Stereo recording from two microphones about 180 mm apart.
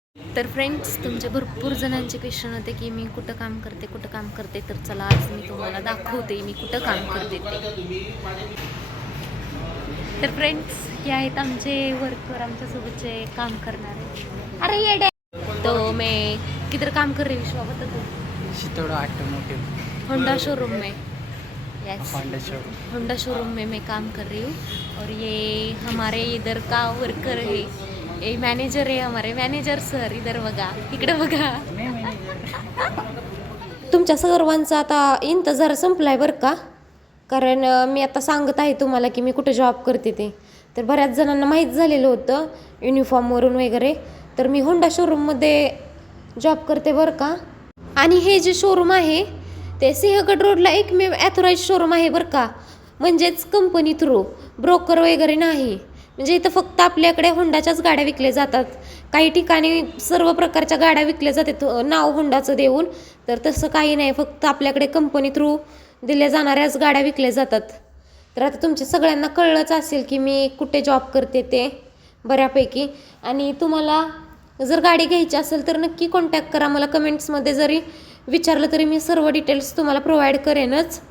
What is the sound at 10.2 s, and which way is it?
A woman's voice, 5° right (ahead or behind).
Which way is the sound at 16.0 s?
Centre (ahead or behind).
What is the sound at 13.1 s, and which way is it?
Speech, 5° right (ahead or behind).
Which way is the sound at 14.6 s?
15° right (ahead or behind).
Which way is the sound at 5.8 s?
5° right (ahead or behind).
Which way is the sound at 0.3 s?
Centre (ahead or behind).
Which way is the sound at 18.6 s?
15° right (ahead or behind).